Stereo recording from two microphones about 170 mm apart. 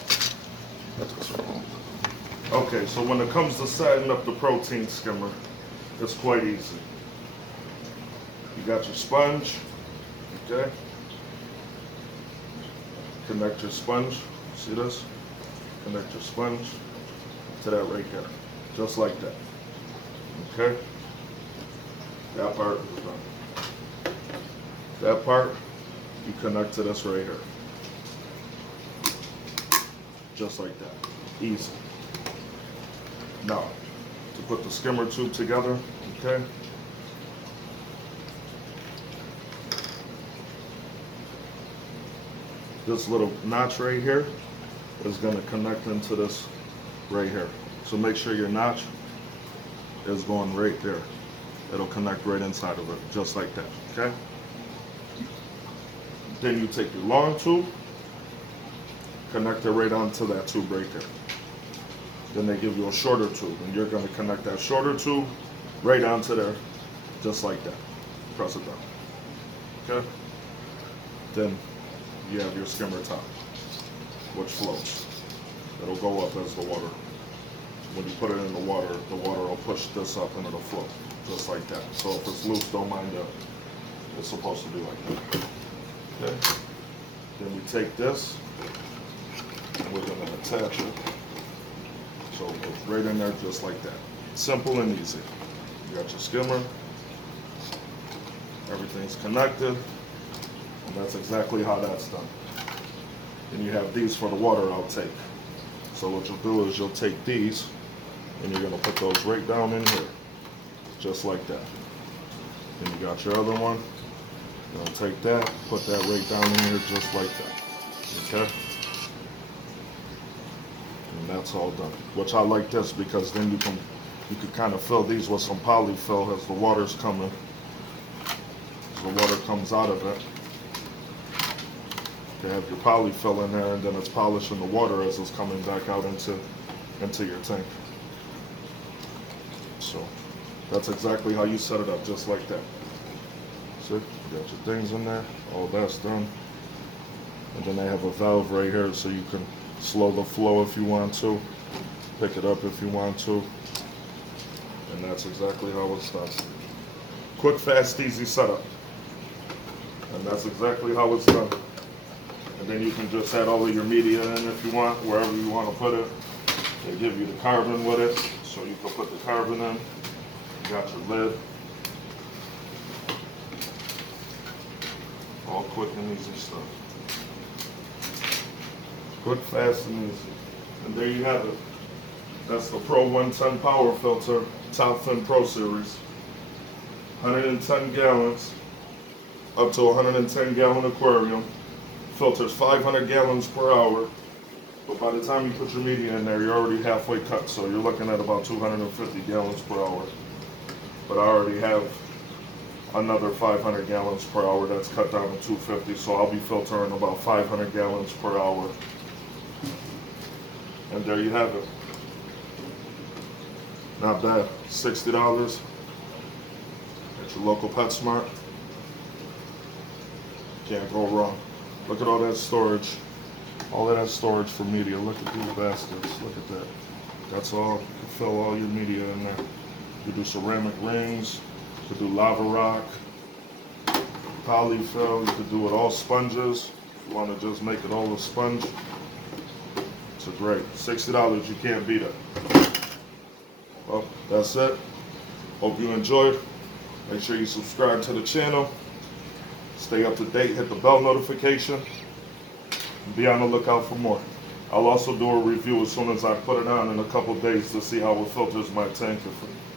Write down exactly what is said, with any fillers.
Okay, so when it comes to setting up the protein skimmer, it's quite easy. You got your sponge, okay? Connect your sponge, see this? Connect your sponge to that right there, just like that, okay? That part is done. That part, you connect to this right here. Just like that, easy. Now, to put the skimmer tube together, okay? This little notch right here is gonna connect into this right here. So make sure your notch is going right there. It'll connect right inside of it, just like that, okay? Then you take your long tube, connect it right onto that tube right there. Then they give you a shorter tube, and you're going to connect that shorter tube right onto there, just like that. Press it down, okay? Then you have your skimmer top, which floats. It'll go up as the water. When you put it in the water, the water will push this up and it'll float, just like that. So if it's loose, don't mind that. It's supposed to be like that. Okay. Then we take this, and we're going to attach it. So it goes right in there, just like that. Simple and easy. You got your skimmer. Everything's connected. And that's exactly how that's done. And you have these for the water outtake. So what you'll do is you'll take these, and you're going to put those right down in here, just like that. Then you got your other one. You're going to take that, put that right down in here, just like that. Okay? And that's all done. Which I like this because then you can you can kind of fill these with some polyfill as the water's coming. As the water comes out of it. You have your polyfill in there, and then it's polishing the water as it's coming back out into into your tank. So that's exactly how you set it up, just like that. See, you got your things in there, all that's done. And then they have a valve right here so you can slow the flow if you want to, pick it up if you want to. And that's exactly how it's done. Quick, fast, easy setup. And that's exactly how it's done. And then you can just add all of your media in if you want, wherever you want to put it. They give you the carbon with it, so you can put the carbon in. You got your lid. All quick and easy stuff. Quick, fast, and easy. And there you have it. That's the Pro one ten Power Filter Top Fin Pro Series. one hundred ten gallons, up to one hundred ten gallon aquarium. Filters five hundred gallons per hour. But by the time you put your media in there, you're already halfway cut. So you're looking at about two hundred fifty gallons per hour. But I already have another five hundred gallons per hour that's cut down to two fifty. So I'll be filtering about five hundred gallons per hour. And there you have it. Not bad. sixty dollars at your local PetSmart. Can't go wrong. Look at all that storage. All of that storage for media. Look at these baskets. Look at that. That's all. You can fill all your media in there. You do ceramic rings. You can do lava rock, polyfill. You can do it all sponges. If you want to just make it all a sponge, it's a great. sixty dollars, you can't beat it. Well, that's it. Hope you enjoyed. Make sure you subscribe to the channel. Stay up to date. Hit the bell notification. Be on the lookout for more. I'll also do a review as soon as I put it on in a couple days to see how it filters my tank. If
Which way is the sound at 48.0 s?
15° left (ahead or behind).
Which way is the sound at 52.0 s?
20° left (ahead or behind).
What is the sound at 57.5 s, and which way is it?
Speech, 10° left (ahead or behind).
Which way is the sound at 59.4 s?
15° left (ahead or behind).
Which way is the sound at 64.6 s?
15° left (ahead or behind).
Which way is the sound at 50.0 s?
15° left (ahead or behind).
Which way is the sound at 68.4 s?
10° left (ahead or behind).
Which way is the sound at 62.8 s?
20° left (ahead or behind).